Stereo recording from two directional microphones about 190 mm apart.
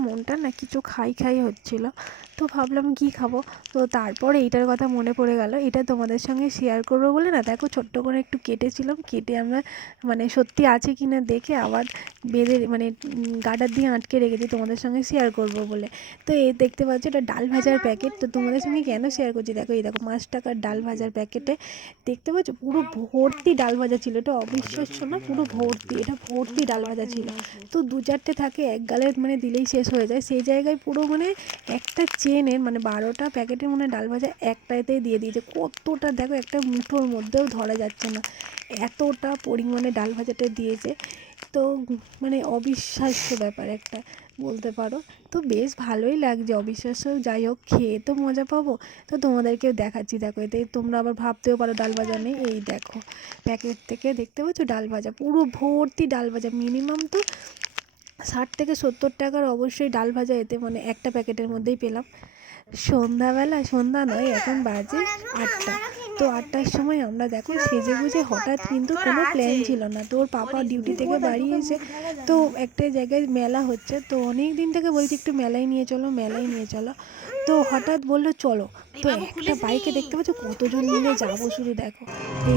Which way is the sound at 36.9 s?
30° right (ahead or behind).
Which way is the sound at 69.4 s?
45° right (ahead or behind).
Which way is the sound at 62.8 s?
45° right (ahead or behind).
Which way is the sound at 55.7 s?
40° right (ahead or behind).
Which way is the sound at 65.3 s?
45° right (ahead or behind).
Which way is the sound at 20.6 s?
40° right (ahead or behind).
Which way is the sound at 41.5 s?
40° right (ahead or behind).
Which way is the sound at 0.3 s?
55° right (ahead or behind).